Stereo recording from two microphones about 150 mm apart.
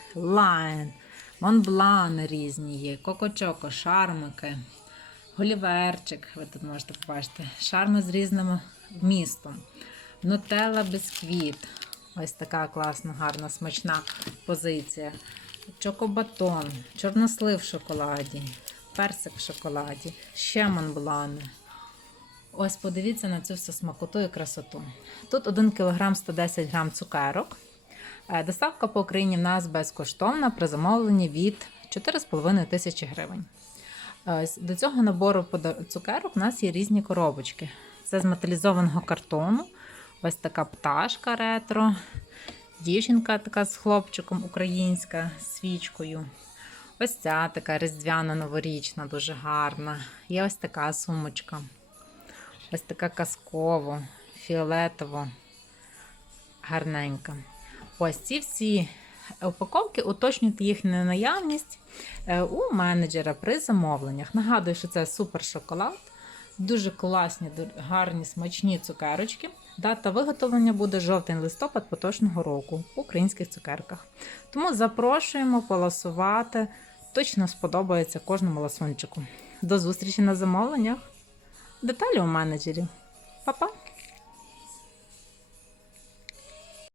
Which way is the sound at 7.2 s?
35° left (ahead or behind).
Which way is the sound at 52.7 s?
5° left (ahead or behind).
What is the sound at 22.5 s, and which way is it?
Speech, 50° left (ahead or behind).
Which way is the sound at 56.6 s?
5° left (ahead or behind).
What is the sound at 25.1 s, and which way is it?
A woman's voice, 20° left (ahead or behind).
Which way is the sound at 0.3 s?
15° left (ahead or behind).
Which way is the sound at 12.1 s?
25° left (ahead or behind).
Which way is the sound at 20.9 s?
30° left (ahead or behind).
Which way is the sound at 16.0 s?
35° left (ahead or behind).